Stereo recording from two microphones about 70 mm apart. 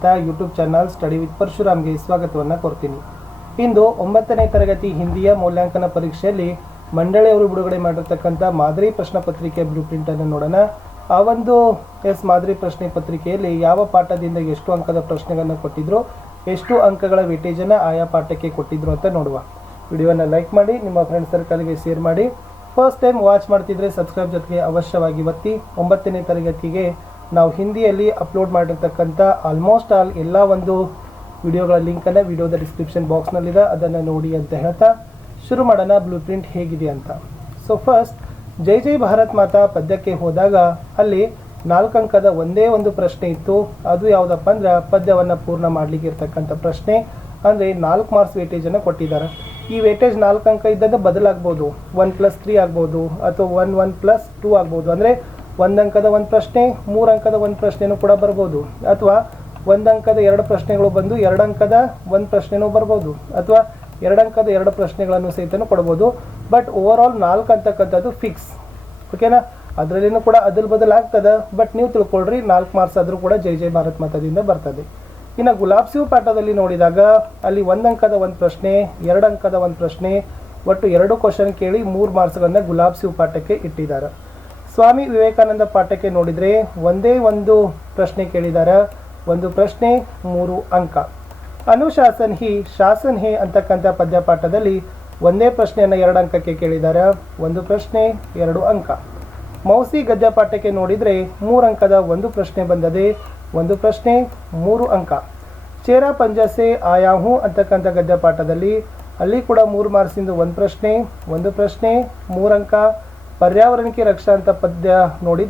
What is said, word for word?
YouTube channel study with ಪರಶುರಾಮ್ಗೆ ಸ್ವಾಗತವನ್ನು ಕೋರ್ತೀನಿ. ಇಂದು ಒಂಬತ್ತನೇ ತರಗತಿ ಹಿಂದಿಯ ಮೌಲ್ಯಾಂಕನ ಪರೀಕ್ಷೆಯಲ್ಲಿ ಮಂಡಳಿಯವರು ಬಿಡುಗಡೆ ಮಾಡಿರ್ತಕ್ಕಂಥ ಮಾದರಿ ಪ್ರಶ್ನೆ ಪತ್ರಿಕೆ ಬ್ಲೂ ಪ್ರಿಂಟ್ ಅನ್ನು ನೋಡೋಣ. ಆ ಒಂದು ಎಸ್ ಮಾದರಿ ಪ್ರಶ್ನೆ ಪತ್ರಿಕೆಯಲ್ಲಿ ಯಾವ ಪಾಠದಿಂದ ಎಷ್ಟು ಅಂಕದ ಪ್ರಶ್ನೆಗಳನ್ನು ಕೊಟ್ಟಿದ್ರು, ಎಷ್ಟು ಅಂಕಗಳ ವೇಟೇಜನ್ನು ಆಯಾ ಪಾಠಕ್ಕೆ ಕೊಟ್ಟಿದ್ರು ಅಂತ ನೋಡುವ. ವಿಡಿಯೋನ ಲೈಕ್ ಮಾಡಿ, ನಿಮ್ಮ ಫ್ರೆಂಡ್ ಸರ್ಕಲ್ಗೆ ಶೇರ್ ಮಾಡಿ. ಫಸ್ಟ್ ಟೈಮ್ ವಾಚ್ ಮಾಡ್ತಿದ್ರೆ ಸಬ್ಸ್ಕ್ರೈಬ್ ಜೊತೆಗೆ ಅವಶ್ಯವಾಗಿ ಒತ್ತಿ. ಒಂಬತ್ತನೇ ತರಗತಿಗೆ ನಾವು ಹಿಂದಿಯಲ್ಲಿ ಅಪ್ಲೋಡ್ ಮಾಡಿರ್ತಕ್ಕಂಥ ಆಲ್ಮೋಸ್ಟ್ ಆಲ್ ಎಲ್ಲ ಒಂದು ವಿಡಿಯೋಗಳ ಲಿಂಕನ್ನು ವಿಡಿಯೋದ ಡಿಸ್ಕ್ರಿಪ್ಷನ್ ಬಾಕ್ಸ್ನಲ್ಲಿದೆ, ಅದನ್ನು ನೋಡಿ ಅಂತ ಹೇಳ್ತಾ ಶುರು ಮಾಡೋಣ ಬ್ಲೂ ಪ್ರಿಂಟ್ ಹೇಗಿದೆ ಅಂತ. ಸೊ ಫಸ್ಟ್ ಜೈ ಜೈ ಭಾರತ್ ಮಾತಾ ಪದ್ಯಕ್ಕೆ ಹೋದಾಗ ಅಲ್ಲಿ ನಾಲ್ಕು ಅಂಕದ ಒಂದೇ ಒಂದು ಪ್ರಶ್ನೆ ಇತ್ತು. ಅದು ಯಾವುದಪ್ಪ ಅಂದ್ರೆ ಪದ್ಯವನ್ನು ಪೂರ್ಣ ಮಾಡಲಿಕ್ಕೆ ಇರ್ತಕ್ಕಂಥ ಪ್ರಶ್ನೆ, ಅಂದರೆ ನಾಲ್ಕು ಮಾರ್ಕ್ಸ್ ವೇಟೇಜನ್ನು ಕೊಟ್ಟಿದ್ದಾರೆ. ಈ ವೇಟೇಜ್ ನಾಲ್ಕು ಅಂಕ ಇದ್ದದ್ದು ಬದಲಾಗ್ಬೋದು, ಒನ್ ಪ್ಲಸ್ ತ್ರೀ ಆಗ್ಬೋದು ಅಥವಾ ಒನ್ ಒನ್ ಪ್ಲಸ್ ಟೂ ಆಗ್ಬೋದು. ಅಂದರೆ ಒಂದು ಅಂಕದ ಒಂದು ಪ್ರಶ್ನೆ, ಮೂರು ಅಂಕದ ಒಂದು ಪ್ರಶ್ನೆನೂ ಕೂಡ ಬರ್ಬೋದು, ಅಥವಾ ಒಂದು ಅಂಕದ ಎರಡು ಪ್ರಶ್ನೆಗಳು ಬಂದು ಎರಡು ಅಂಕದ ಒಂದು ಪ್ರಶ್ನೆನೂ ಬರ್ಬೋದು, ಅಥವಾ ಎರಡು ಅಂಕದ ಎರಡು ಪ್ರಶ್ನೆಗಳನ್ನು ಸಹಿತ ಕೊಡ್ಬೋದು. ಬಟ್ ಓವರ್ ಆಲ್ ನಾಲ್ಕು ಅಂತಕ್ಕಂಥದ್ದು ಫಿಕ್ಸ್, ಓಕೆನಾ. ಅದರಲ್ಲಿನೂ ಕೂಡ ಅದಲ್ ಬದಲು ಆಗ್ತದೆ, ಬಟ್ ನೀವು ತಿಳ್ಕೊಳ್ರಿ ನಾಲ್ಕು ಮಾರ್ಕ್ಸ್ ಆದರೂ ಕೂಡ ಜೈ ಜೈ ಭಾರತ್ ಮಾತಾದಿಂದ ಬರ್ತದೆ. ಇನ್ನು ಗುಲಾಬ್ ಸಿವ್ ಪಾಠದಲ್ಲಿ ನೋಡಿದಾಗ ಅಲ್ಲಿ ಒಂದು ಅಂಕದ ಒಂದು ಪ್ರಶ್ನೆ, ಎರಡು ಅಂಕದ ಒಂದು ಪ್ರಶ್ನೆ, ಒಟ್ಟು ಎರಡು ಕ್ವಶನ್ ಕೇಳಿ ಮೂರು ಮಾರ್ಕ್ಸ್ಗಳನ್ನು ಗುಲಾಬ್ ಸಿವ್ ಪಾಠಕ್ಕೆ ಇಟ್ಟಿದ್ದಾರೆ. ಸ್ವಾಮಿ ವಿವೇಕಾನಂದ ಪಾಠಕ್ಕೆ ನೋಡಿದರೆ ಒಂದೇ ಒಂದು ಪ್ರಶ್ನೆ ಕೇಳಿದ್ದಾರೆ, ಒಂದು ಪ್ರಶ್ನೆ ಮೂರು ಅಂಕ. ಅನುಶಾಸನ್ ಹಿ ಶಾಸನ್ ಹೇ ಅಂತಕ್ಕಂಥ ಪದ್ಯ ಪಾಠದಲ್ಲಿ ಒಂದೇ ಪ್ರಶ್ನೆಯನ್ನು ಎರಡು ಅಂಕಕ್ಕೆ ಕೇಳಿದ್ದಾರೆ, ಒಂದು ಪ್ರಶ್ನೆ ಎರಡು ಅಂಕ. ಮೌಸಿ ಗದ್ಯ ಪಾಠಕ್ಕೆ ನೋಡಿದರೆ ಮೂರು ಅಂಕದ ಒಂದು ಪ್ರಶ್ನೆ ಬಂದದೆ, ಒಂದು ಪ್ರಶ್ನೆ ಮೂರು ಅಂಕ. ಚೇರಾ ಪಂಜಸೆ ಆಯಾ ಹೂ ಅಂತಕ್ಕಂಥ ಗದ್ಯ ಪಾಠದಲ್ಲಿ ಅಲ್ಲಿ ಕೂಡ ಮೂರು ಮಾರ್ಕ್ಸಿಂದ ಒಂದು ಪ್ರಶ್ನೆ, ಒಂದು ಪ್ರಶ್ನೆ ಮೂರು ಅಂಕ. ಪರ್ಯಾವರಣಕ್ಕೆ ರಕ್ಷಾ ಅಂತ ಪದ್ಯ ನೋಡಿ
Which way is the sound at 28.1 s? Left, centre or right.
Centre.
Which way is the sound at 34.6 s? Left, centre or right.
Centre.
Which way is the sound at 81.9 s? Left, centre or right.
Centre.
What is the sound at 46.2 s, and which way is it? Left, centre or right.
Speech, centre.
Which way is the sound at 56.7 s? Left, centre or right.
Centre.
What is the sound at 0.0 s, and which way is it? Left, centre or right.
Speech, centre.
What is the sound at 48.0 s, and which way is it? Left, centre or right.
Speech, centre.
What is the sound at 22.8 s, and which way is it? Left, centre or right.
Speech, centre.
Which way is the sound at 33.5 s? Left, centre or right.
Centre.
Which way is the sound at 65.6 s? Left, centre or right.
Centre.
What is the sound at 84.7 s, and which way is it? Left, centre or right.
Speech, centre.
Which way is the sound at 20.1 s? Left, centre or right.
Centre.